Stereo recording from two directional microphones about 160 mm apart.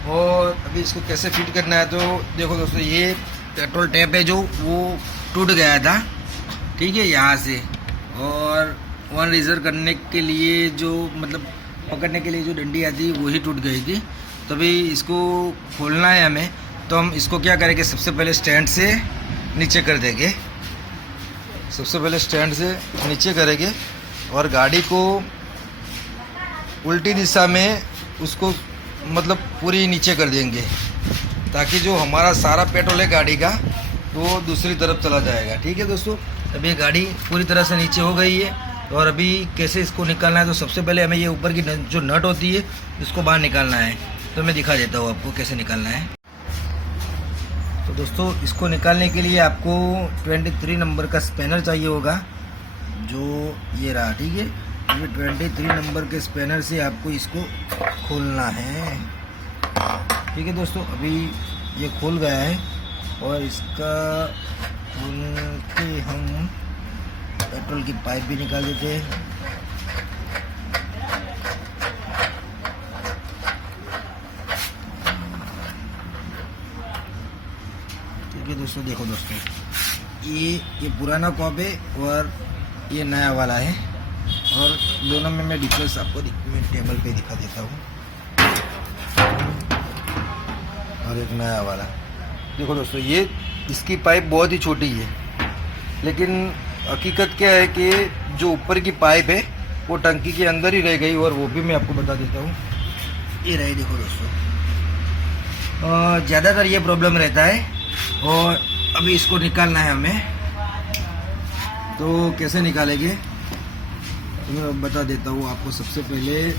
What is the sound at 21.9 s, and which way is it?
Speech, 5° right (ahead or behind).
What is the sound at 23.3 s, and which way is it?
A man's voice, 5° right (ahead or behind).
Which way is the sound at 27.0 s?
Centre (ahead or behind).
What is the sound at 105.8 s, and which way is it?
Speech, 10° left (ahead or behind).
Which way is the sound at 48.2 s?
15° left (ahead or behind).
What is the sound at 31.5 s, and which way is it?
A man's voice, 10° right (ahead or behind).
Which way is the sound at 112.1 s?
20° left (ahead or behind).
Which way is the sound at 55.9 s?
20° left (ahead or behind).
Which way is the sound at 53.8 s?
15° left (ahead or behind).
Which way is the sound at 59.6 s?
30° left (ahead or behind).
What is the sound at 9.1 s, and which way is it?
Speech, 10° right (ahead or behind).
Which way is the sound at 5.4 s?
10° right (ahead or behind).